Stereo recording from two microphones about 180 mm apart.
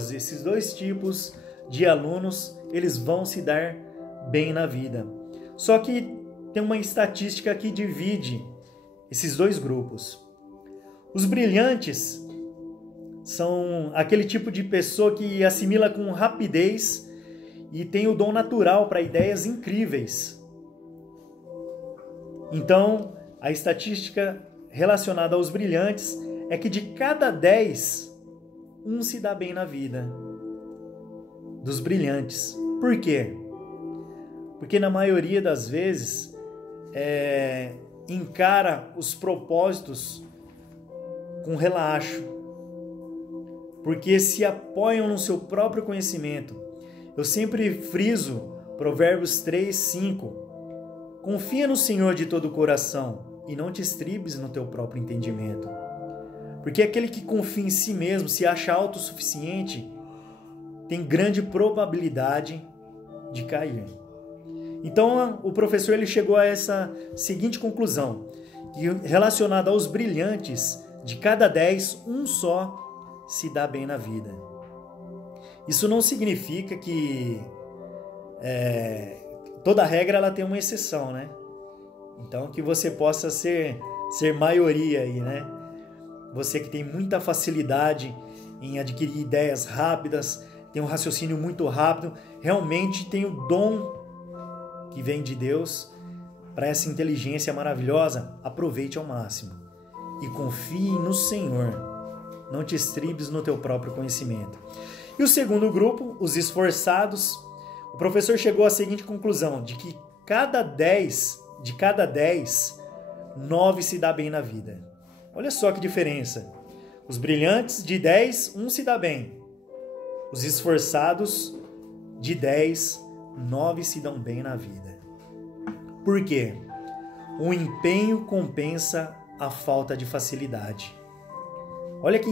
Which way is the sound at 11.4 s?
5° right (ahead or behind).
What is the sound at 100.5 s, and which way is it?
Speech, 5° right (ahead or behind).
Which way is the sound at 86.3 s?
5° right (ahead or behind).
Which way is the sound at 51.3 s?
Centre (ahead or behind).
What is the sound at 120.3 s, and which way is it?
Speech, centre (ahead or behind).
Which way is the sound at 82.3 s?
5° right (ahead or behind).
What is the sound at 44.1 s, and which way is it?
Speech, 5° right (ahead or behind).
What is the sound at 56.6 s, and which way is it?
Speech, centre (ahead or behind).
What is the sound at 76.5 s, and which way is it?
Speech, 65° left (ahead or behind).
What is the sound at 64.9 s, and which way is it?
Speech, 5° right (ahead or behind).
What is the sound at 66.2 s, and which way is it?
Speech, 5° right (ahead or behind).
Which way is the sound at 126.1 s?
5° right (ahead or behind).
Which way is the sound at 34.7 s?
5° right (ahead or behind).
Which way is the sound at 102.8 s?
5° right (ahead or behind).